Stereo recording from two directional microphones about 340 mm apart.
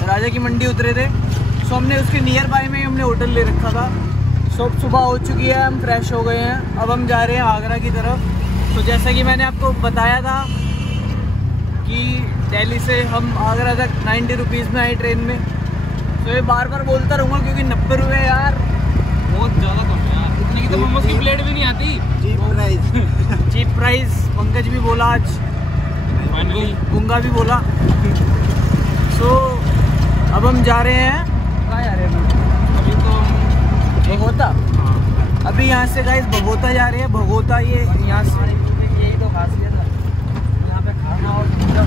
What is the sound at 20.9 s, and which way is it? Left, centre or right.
Vehicle, centre.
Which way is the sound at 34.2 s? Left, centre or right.
Centre.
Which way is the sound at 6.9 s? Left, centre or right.
Centre.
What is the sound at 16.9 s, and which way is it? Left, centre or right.
Speech, centre.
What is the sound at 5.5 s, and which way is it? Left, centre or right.
Speech, centre.